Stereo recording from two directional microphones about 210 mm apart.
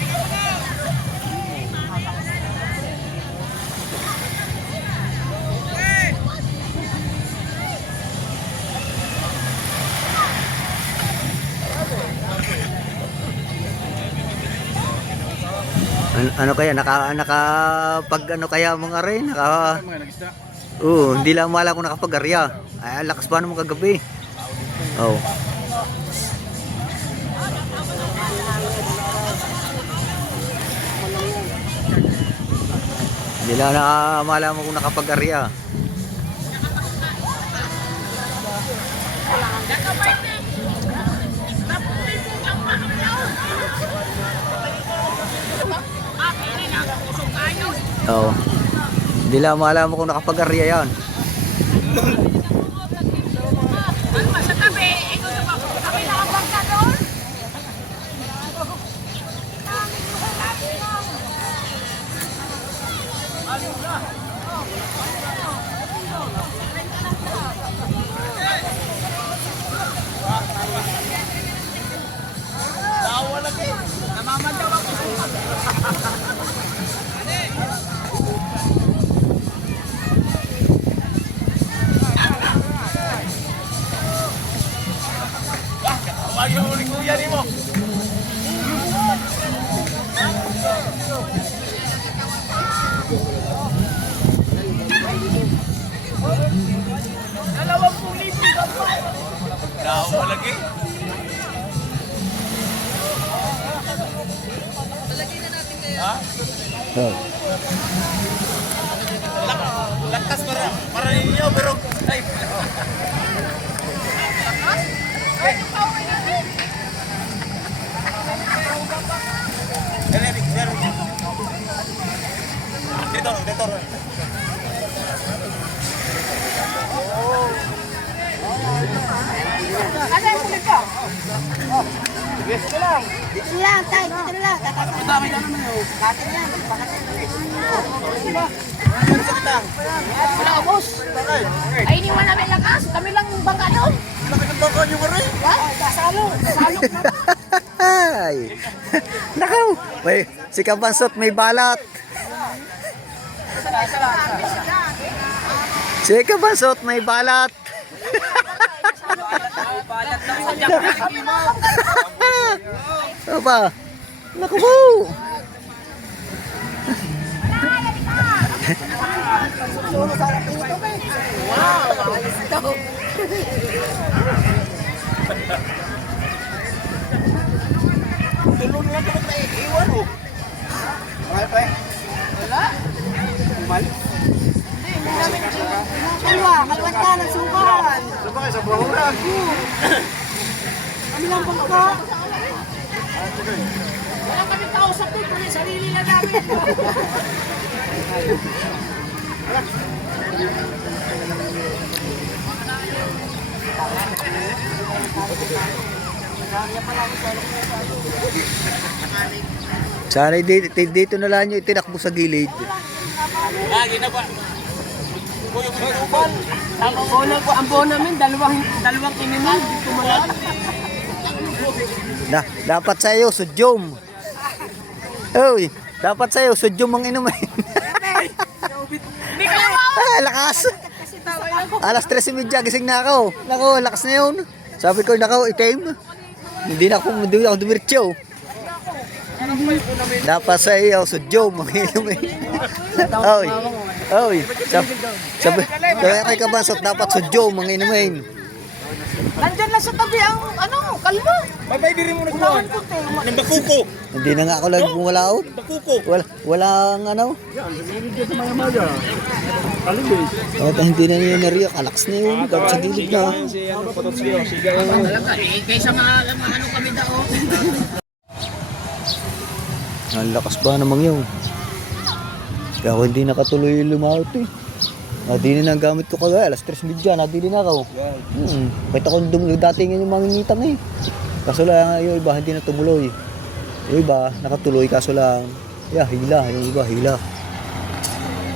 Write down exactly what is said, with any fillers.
Ano kaya naka naka pag ano kaya mga rin naka Oo, hindi lang mala ko nakapag-arya. Ay lakas pa naman kagabi. Oh. Hindi lang mala mo kung nakapag-arya. Oo. Hindi lang maalam mo kung nakapag-arya yan. Sa tabi, ito sa tabi nakapagka doon. Dawa lagi. Namamandaw ako. Lagi mo ni kuya ni mo. Dalawang pulip ka pa. Dawa lagi. Lagyan na natin kaya. Ha? Oh. Lakas para para ninyo pero ay. Ay, power na rin. Dito, dito. Ano yung kulit ka? Dito lang. Dito lang, tayo. Dito lang. Dami na naman yun. Katin lang. Wala, boss. Ay, iniwan namin lakas. Kami lang bangka doon. Nakikita nyo ka rin? Ha? Kasalo. Salok na ba? Ay. Nakaw. May, si Kapansot may balat. Si Kapansot may balat. Apa? Naku po. Wow. Tulong lang tulong na iiwan mo. Okay pa eh? Wala. Umal? Hindi, hindi namin kalwa. Kalwat na, nagsukan. Saan ba kayo? Sa buhong lang? Kami lang bangka. Wala kami kausap doon, kami sarili lang namin. Sana dito, dito na lang nyo itinakbo sa gilid. Lagi na ba? Ang bono ko, ang bono namin, dalawang, dalawang inimil, dito mo lang. Na, dapat sa'yo, sudyom. Uy, dapat sa'yo, sudyom ang inumin. Ah, lakas. Alas tres y media, gising na ako. Nako, lakas na yun. Sabi ko, nako, itim. Hindi na ako, hindi ako dumiretso. Dapat sa iyo, sudyom, mga inumin. Oy, oy. Sabi, sabi, kaya kay Kapansot, dapat sudyom, mga inumin. Nandyan lang sa tabi ang, ano, kalma. Babay, diri mo nagbuhan. Nang bakuko. Hindi na nga ako lang bumalaw. Bakuko. Wala, walang ano. Yan, hindi sa maya-maya. Kalibis. At hindi na niya nariyak, alaks na yun. Gawin sa gilid na. Kaysa mga ano kami dao. Ang lakas ba namang yun? Kaya ako hindi nakatuloy lumawit eh. Nadili na ang gamit ko kagaya, alas tres media, nadili na ako. Hmm. Kahit ako dating yung mangingitang eh. Kaso lang yung iba hindi na tumuloy. Yung iba nakatuloy kaso lang, yeah, hila, yung iba hila.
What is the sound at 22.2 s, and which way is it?
Speech, 5° right (ahead or behind).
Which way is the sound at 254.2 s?
30° right (ahead or behind).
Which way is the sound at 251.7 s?
65° right (ahead or behind).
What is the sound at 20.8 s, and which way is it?
Speech, 5° right (ahead or behind).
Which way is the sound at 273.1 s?
25° right (ahead or behind).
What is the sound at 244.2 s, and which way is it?
Speech, 5° right (ahead or behind).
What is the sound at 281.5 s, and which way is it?
Speech, 35° right (ahead or behind).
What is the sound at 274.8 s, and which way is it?
Bee, 10° left (ahead or behind).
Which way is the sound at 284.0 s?
40° right (ahead or behind).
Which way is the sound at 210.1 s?
15° right (ahead or behind).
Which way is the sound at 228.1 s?
15° right (ahead or behind).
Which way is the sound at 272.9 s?
10° right (ahead or behind).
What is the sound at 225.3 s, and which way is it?
Speech, 10° right (ahead or behind).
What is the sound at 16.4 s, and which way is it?
Speech, 5° right (ahead or behind).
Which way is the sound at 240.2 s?
20° right (ahead or behind).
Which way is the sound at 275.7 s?
30° right (ahead or behind).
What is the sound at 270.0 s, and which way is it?
Speech, centre (ahead or behind).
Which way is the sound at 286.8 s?
50° right (ahead or behind).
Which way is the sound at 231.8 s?
15° right (ahead or behind).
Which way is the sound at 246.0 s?
20° right (ahead or behind).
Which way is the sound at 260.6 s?
30° right (ahead or behind).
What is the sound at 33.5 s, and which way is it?
Speech, centre (ahead or behind).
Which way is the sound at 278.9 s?
40° right (ahead or behind).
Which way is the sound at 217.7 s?
5° left (ahead or behind).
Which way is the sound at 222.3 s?
15° right (ahead or behind).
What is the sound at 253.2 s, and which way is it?
Speech, 65° right (ahead or behind).